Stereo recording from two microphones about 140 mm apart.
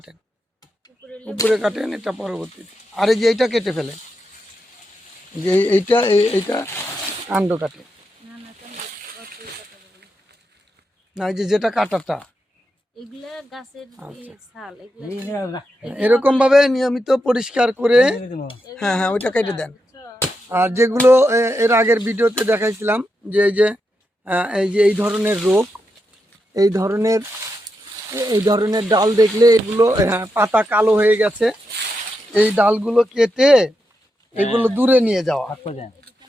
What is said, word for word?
উপরে কাটেন এটা পরবর্তীতে। আর এই যে এইটা কেটে ফেলেন, যে এইটা এইটা কাণ্ড কাটে না, এই যে যেটা কাটাটা এরকম ভাবে নিয়মিত পরিষ্কার করে হ্যাঁ হ্যাঁ ওইটা কেটে দেন। আর যেগুলো এর আগের ভিডিওতে দেখাইছিলাম যে এই যে এই যে এই ধরনের রোগ, এই ধরনের এই ধরনের ডাল দেখলে এগুলো হ্যাঁ পাতা কালো হয়ে গেছে, এই ডালগুলো কেটে এগুলো দূরে নিয়ে যাওয়া,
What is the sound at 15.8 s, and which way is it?
Speech, 10° right (ahead or behind).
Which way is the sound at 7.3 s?
15° right (ahead or behind).